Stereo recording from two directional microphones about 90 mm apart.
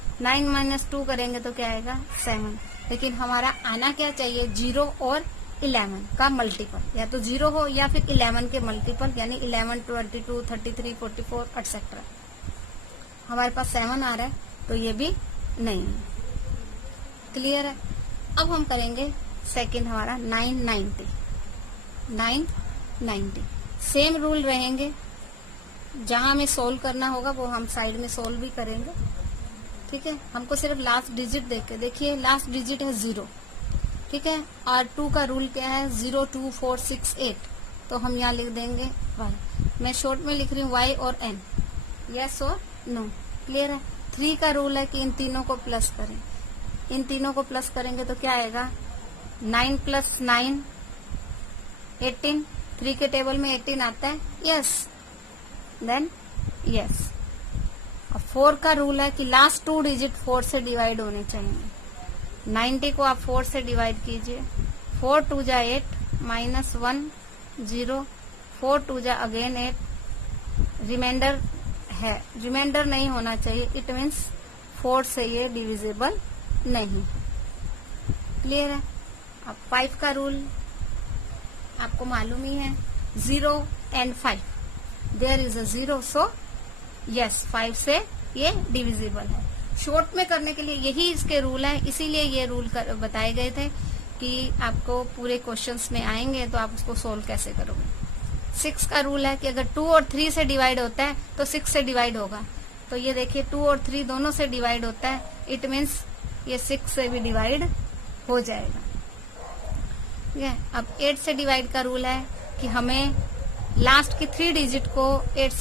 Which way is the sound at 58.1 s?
40° left (ahead or behind).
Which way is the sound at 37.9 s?
40° left (ahead or behind).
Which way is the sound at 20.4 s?
45° left (ahead or behind).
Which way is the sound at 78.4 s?
30° left (ahead or behind).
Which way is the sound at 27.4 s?
30° left (ahead or behind).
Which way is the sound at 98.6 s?
Centre (ahead or behind).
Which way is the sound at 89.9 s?
35° left (ahead or behind).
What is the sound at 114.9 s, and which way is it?
A woman's voice, 5° left (ahead or behind).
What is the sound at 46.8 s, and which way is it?
A woman's voice, 30° left (ahead or behind).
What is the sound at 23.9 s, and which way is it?
A woman's voice, 60° left (ahead or behind).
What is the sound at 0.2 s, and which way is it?
A woman's voice, 20° left (ahead or behind).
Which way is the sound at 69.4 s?
20° left (ahead or behind).